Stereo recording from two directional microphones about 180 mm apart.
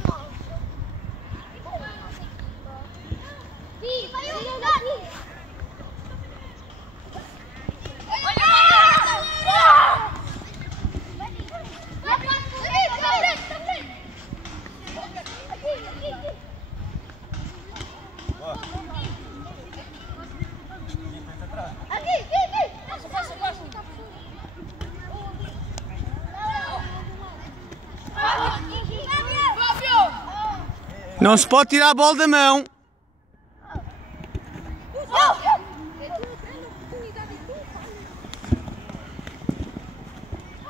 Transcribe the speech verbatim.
Não se pode tirar a bola da mão.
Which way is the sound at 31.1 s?
5° right (ahead or behind).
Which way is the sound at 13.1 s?
5° right (ahead or behind).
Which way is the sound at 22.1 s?
35° left (ahead or behind).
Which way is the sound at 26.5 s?
Centre (ahead or behind).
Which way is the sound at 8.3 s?
Centre (ahead or behind).